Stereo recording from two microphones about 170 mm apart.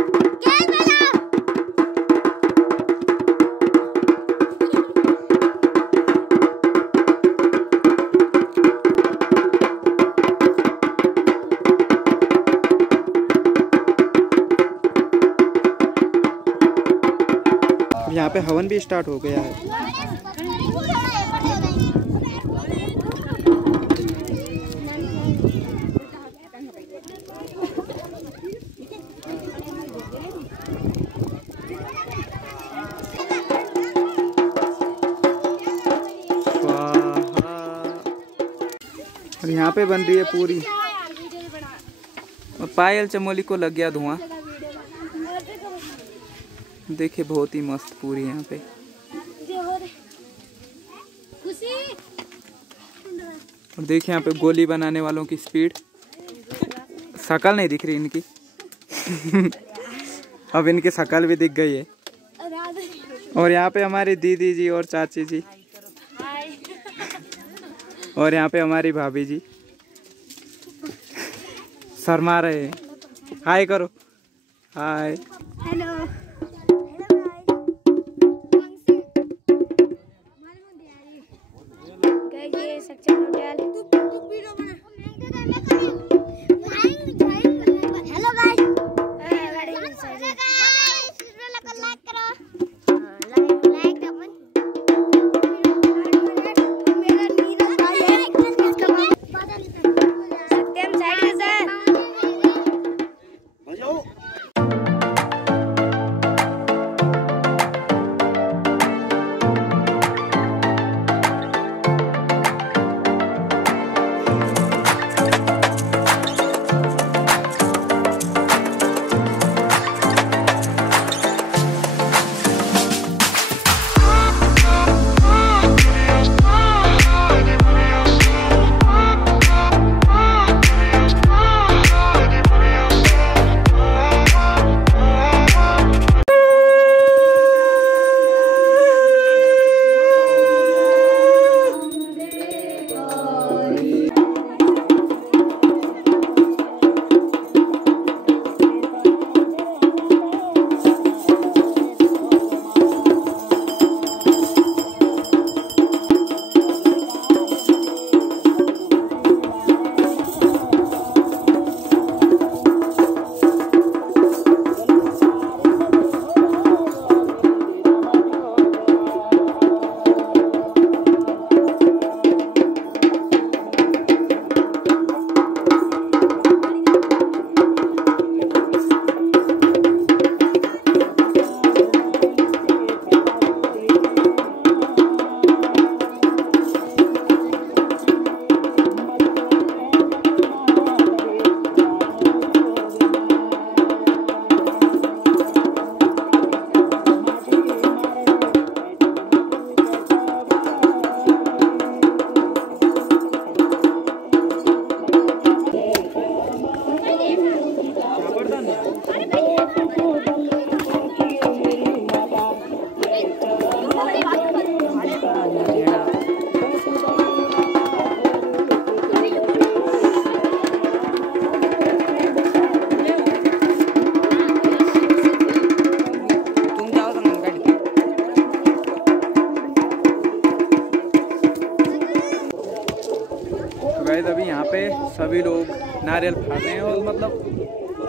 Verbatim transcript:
यहाँ पे हवन भी स्टार्ट हो गया है। और यहाँ पे बन रही है पूरी। और पायल चमोली को लग गया धुआं। देखिए बहुत ही मस्त पूरी यहाँ पे। और देखिए यहाँ पे गोली बनाने वालों की स्पीड। शकल नहीं दिख रही इनकी। अब इनकी शकल भी दिख गई है। और यहाँ पे हमारी दीदी जी और चाची जी। और यहाँ पे हमारी भाभी जी शर्मा रहे हैं। हाय करो। Hi hello. अभी यहाँ पे सभी लोग नारियल खा रहे हैं और मतलब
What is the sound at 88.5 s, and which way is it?
Music, 45° left (ahead or behind).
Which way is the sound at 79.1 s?
60° left (ahead or behind).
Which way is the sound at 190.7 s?
40° left (ahead or behind).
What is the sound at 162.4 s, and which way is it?
Music, 15° left (ahead or behind).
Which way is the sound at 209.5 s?
40° right (ahead or behind).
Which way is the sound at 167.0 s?
10° left (ahead or behind).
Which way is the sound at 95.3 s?
35° left (ahead or behind).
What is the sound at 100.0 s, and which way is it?
Music, 35° left (ahead or behind).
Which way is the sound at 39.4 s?
15° right (ahead or behind).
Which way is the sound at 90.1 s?
45° left (ahead or behind).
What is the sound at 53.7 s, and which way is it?
Speech, 5° right (ahead or behind).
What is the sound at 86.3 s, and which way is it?
Music, 70° left (ahead or behind).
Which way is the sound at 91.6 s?
20° right (ahead or behind).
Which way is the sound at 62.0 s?
25° right (ahead or behind).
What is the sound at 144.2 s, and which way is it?
Music, 30° left (ahead or behind).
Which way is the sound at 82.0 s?
50° left (ahead or behind).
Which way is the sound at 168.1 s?
30° left (ahead or behind).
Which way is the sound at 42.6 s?
Centre (ahead or behind).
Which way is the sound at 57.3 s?
5° left (ahead or behind).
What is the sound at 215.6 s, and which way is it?
Music, 25° left (ahead or behind).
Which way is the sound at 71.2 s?
5° right (ahead or behind).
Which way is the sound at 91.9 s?
30° right (ahead or behind).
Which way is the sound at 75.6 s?
10° left (ahead or behind).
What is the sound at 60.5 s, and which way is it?
A man's voice, 15° left (ahead or behind).